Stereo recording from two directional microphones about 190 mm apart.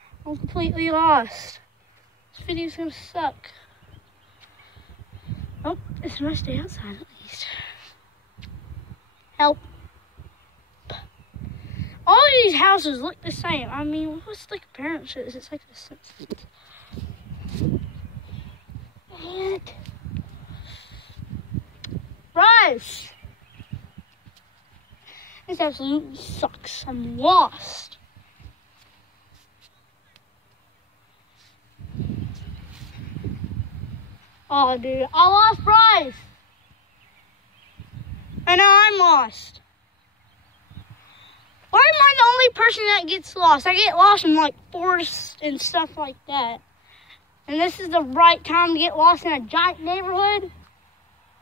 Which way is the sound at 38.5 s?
45° left (ahead or behind).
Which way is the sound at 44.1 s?
10° left (ahead or behind).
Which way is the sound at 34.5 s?
35° left (ahead or behind).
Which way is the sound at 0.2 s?
20° right (ahead or behind).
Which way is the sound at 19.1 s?
25° left (ahead or behind).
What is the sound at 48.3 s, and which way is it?
Speech, 10° left (ahead or behind).